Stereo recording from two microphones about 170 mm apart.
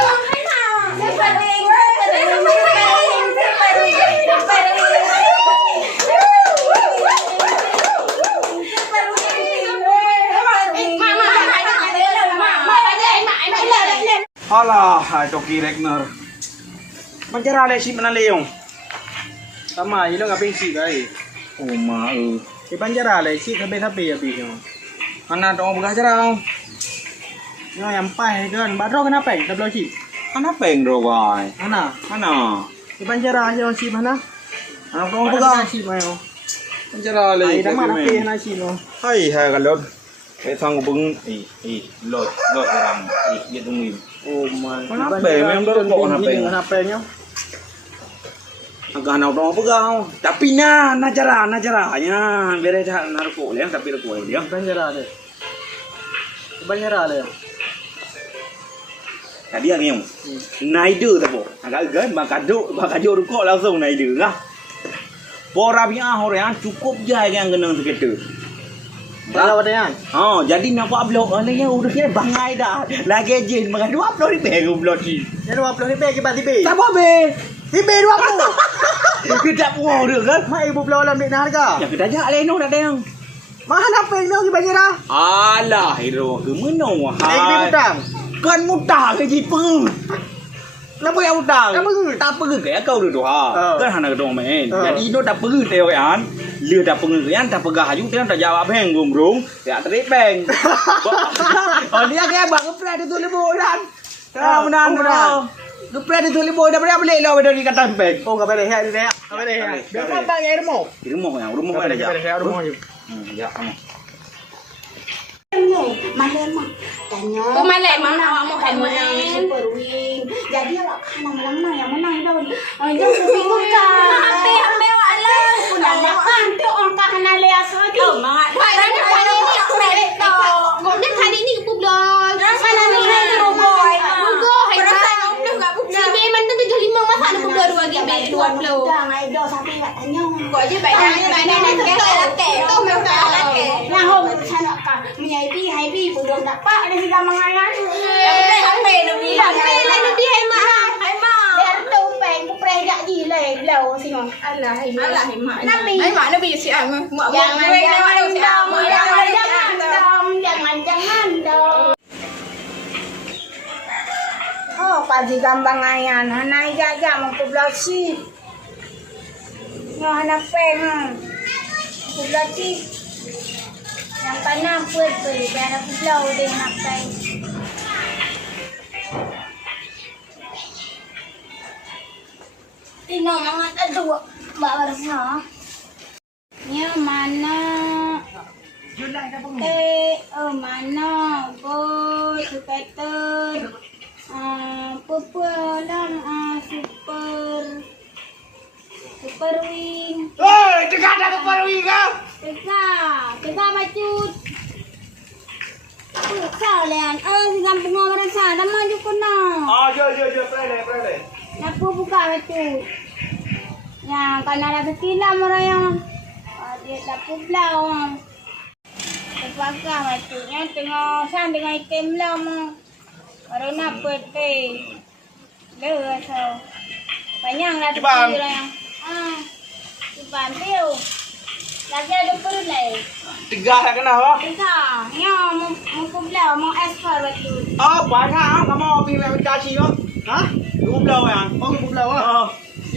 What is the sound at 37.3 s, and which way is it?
Speech, 5° right (ahead or behind).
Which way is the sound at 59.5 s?
15° right (ahead or behind).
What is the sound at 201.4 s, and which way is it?
Speech, centre (ahead or behind).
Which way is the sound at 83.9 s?
Centre (ahead or behind).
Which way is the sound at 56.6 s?
5° left (ahead or behind).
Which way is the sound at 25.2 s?
10° right (ahead or behind).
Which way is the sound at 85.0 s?
10° right (ahead or behind).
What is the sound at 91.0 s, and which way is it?
Speech, 5° right (ahead or behind).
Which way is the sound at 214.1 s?
15° right (ahead or behind).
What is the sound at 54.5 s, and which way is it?
Speech, centre (ahead or behind).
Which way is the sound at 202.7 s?
30° right (ahead or behind).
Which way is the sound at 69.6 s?
5° left (ahead or behind).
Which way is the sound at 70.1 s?
10° right (ahead or behind).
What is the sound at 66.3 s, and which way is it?
A man's voice, 5° right (ahead or behind).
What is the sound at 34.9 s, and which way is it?
Speech, 15° right (ahead or behind).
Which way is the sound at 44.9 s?
10° right (ahead or behind).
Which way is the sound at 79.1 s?
Centre (ahead or behind).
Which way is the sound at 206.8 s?
25° right (ahead or behind).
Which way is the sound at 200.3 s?
5° left (ahead or behind).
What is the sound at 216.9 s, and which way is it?
Speech, 20° right (ahead or behind).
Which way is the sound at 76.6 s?
10° right (ahead or behind).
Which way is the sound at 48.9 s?
15° right (ahead or behind).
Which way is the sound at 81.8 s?
10° right (ahead or behind).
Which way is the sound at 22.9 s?
15° left (ahead or behind).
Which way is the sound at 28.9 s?
5° left (ahead or behind).